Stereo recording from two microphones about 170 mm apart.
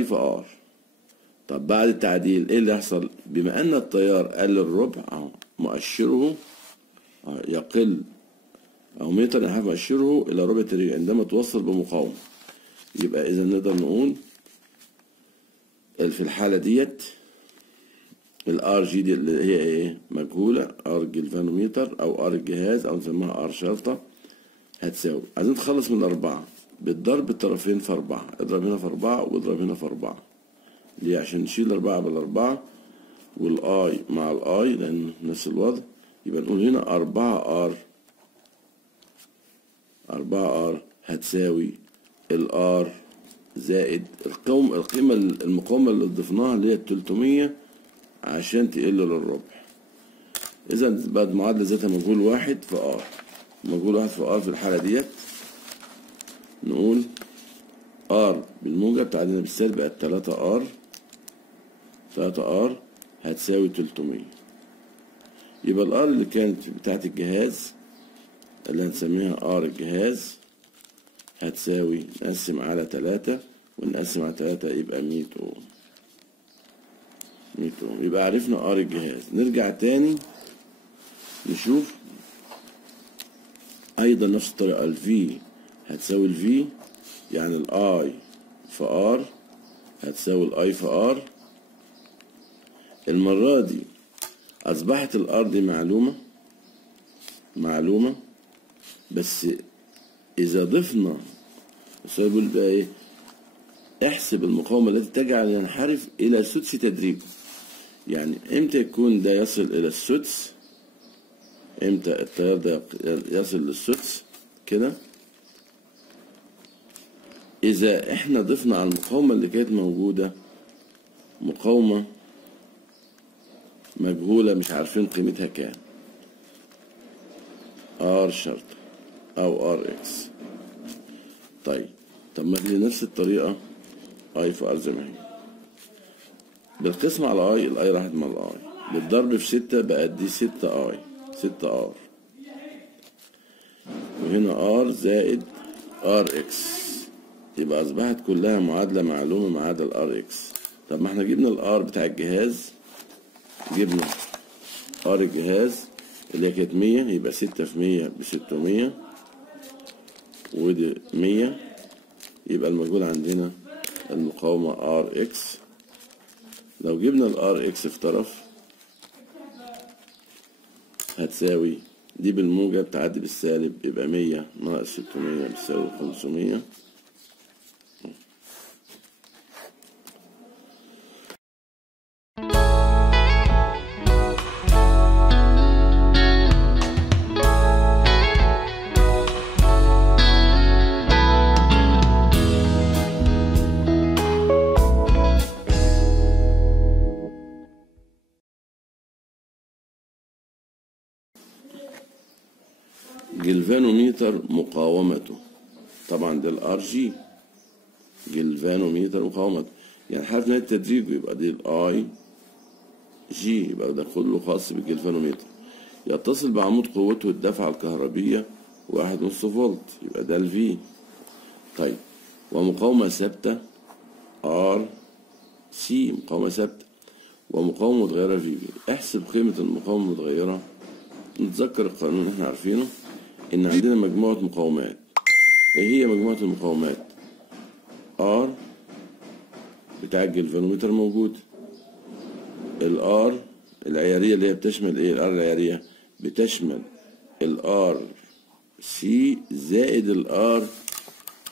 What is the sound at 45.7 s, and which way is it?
Speech, 50° right (ahead or behind).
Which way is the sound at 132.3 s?
40° right (ahead or behind).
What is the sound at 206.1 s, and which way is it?
Speech, 45° right (ahead or behind).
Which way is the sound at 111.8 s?
50° right (ahead or behind).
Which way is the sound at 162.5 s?
40° right (ahead or behind).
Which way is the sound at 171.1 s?
40° right (ahead or behind).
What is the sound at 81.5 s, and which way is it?
Speech, 40° right (ahead or behind).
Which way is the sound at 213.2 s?
45° right (ahead or behind).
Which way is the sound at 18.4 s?
50° right (ahead or behind).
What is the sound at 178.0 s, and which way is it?
Speech, 45° right (ahead or behind).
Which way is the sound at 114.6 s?
45° right (ahead or behind).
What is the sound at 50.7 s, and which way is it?
Speech, 45° right (ahead or behind).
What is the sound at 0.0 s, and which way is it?
Speech, 45° right (ahead or behind).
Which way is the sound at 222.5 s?
35° right (ahead or behind).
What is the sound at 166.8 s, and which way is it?
Speech, 40° right (ahead or behind).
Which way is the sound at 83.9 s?
50° right (ahead or behind).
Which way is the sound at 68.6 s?
45° right (ahead or behind).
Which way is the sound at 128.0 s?
50° right (ahead or behind).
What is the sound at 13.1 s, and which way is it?
Speech, 45° right (ahead or behind).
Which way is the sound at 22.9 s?
50° right (ahead or behind).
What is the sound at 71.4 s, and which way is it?
Speech, 45° right (ahead or behind).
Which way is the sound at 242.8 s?
45° right (ahead or behind).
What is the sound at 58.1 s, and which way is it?
Speech, 40° right (ahead or behind).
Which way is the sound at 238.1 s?
40° right (ahead or behind).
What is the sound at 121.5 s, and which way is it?
Speech, 45° right (ahead or behind).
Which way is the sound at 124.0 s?
45° right (ahead or behind).